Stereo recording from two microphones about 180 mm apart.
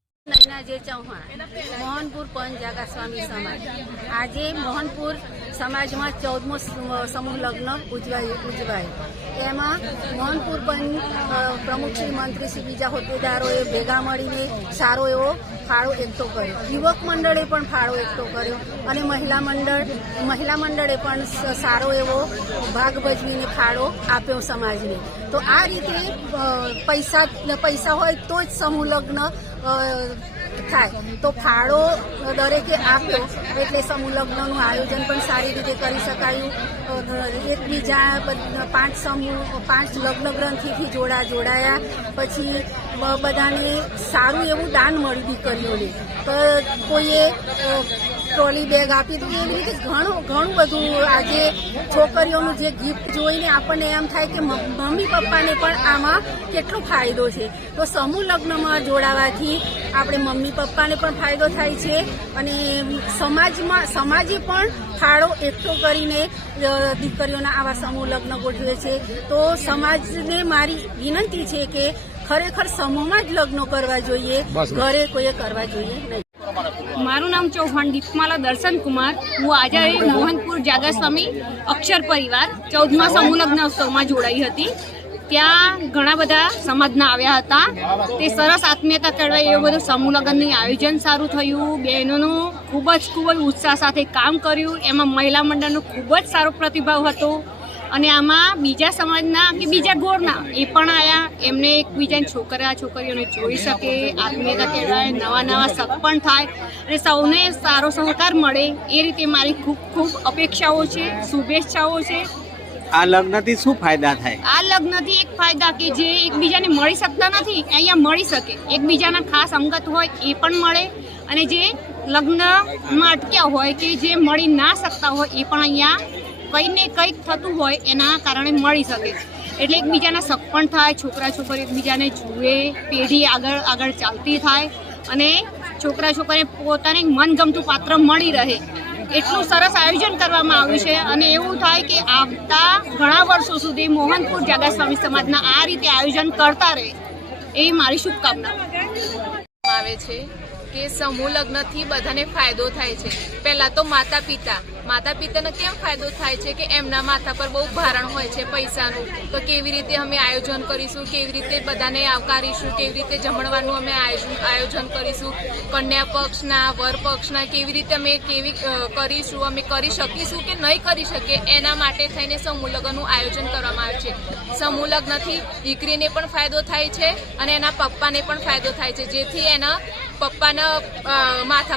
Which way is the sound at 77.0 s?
5° right (ahead or behind).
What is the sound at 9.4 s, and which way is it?
A woman's voice, 20° right (ahead or behind).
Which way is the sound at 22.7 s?
15° right (ahead or behind).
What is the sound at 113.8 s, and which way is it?
A woman's voice, 5° right (ahead or behind).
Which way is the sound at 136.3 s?
10° right (ahead or behind).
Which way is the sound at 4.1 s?
10° right (ahead or behind).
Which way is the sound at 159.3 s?
10° right (ahead or behind).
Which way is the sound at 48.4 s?
15° right (ahead or behind).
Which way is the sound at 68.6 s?
10° right (ahead or behind).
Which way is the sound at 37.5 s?
15° right (ahead or behind).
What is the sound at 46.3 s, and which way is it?
Speech, 15° right (ahead or behind).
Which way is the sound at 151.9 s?
10° right (ahead or behind).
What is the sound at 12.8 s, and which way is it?
A man's voice, 15° right (ahead or behind).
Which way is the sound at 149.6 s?
5° right (ahead or behind).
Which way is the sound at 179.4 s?
5° right (ahead or behind).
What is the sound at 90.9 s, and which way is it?
A woman's voice, 10° right (ahead or behind).